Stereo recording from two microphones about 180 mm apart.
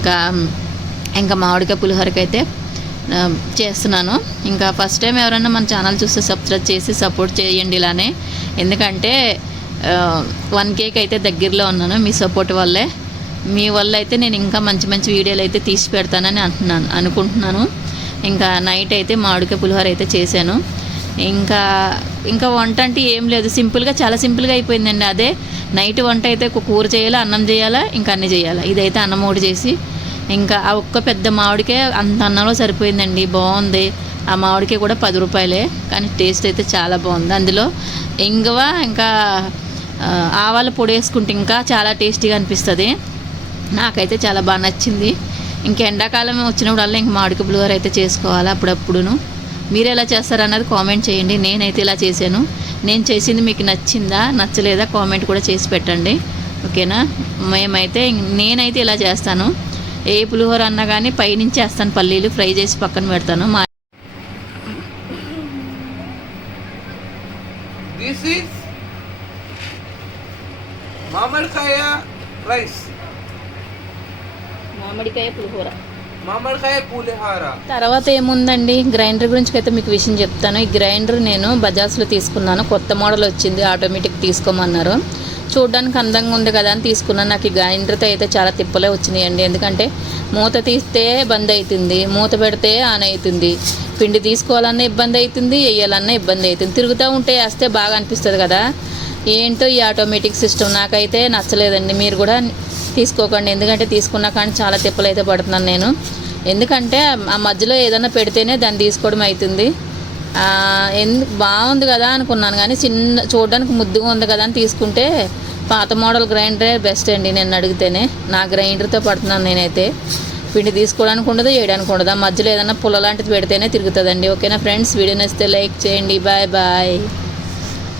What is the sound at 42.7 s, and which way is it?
A woman's voice, 5° right (ahead or behind).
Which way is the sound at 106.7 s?
Centre (ahead or behind).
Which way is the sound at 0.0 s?
Centre (ahead or behind).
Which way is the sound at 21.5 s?
5° right (ahead or behind).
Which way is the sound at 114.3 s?
25° left (ahead or behind).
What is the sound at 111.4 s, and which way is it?
A woman's voice, 25° left (ahead or behind).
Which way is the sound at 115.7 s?
Centre (ahead or behind).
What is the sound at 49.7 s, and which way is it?
A woman's voice, 5° right (ahead or behind).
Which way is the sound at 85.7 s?
5° right (ahead or behind).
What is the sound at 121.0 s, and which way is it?
Speech, centre (ahead or behind).